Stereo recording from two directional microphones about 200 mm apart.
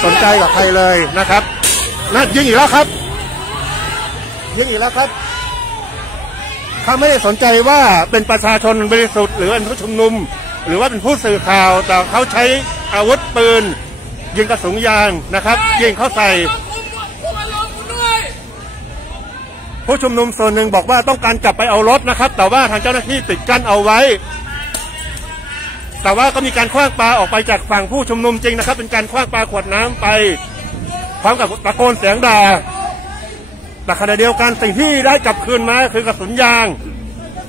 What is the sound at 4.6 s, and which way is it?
Speech, 20° right (ahead or behind).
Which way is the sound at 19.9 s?
10° right (ahead or behind).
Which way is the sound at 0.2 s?
15° left (ahead or behind).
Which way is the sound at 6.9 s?
15° right (ahead or behind).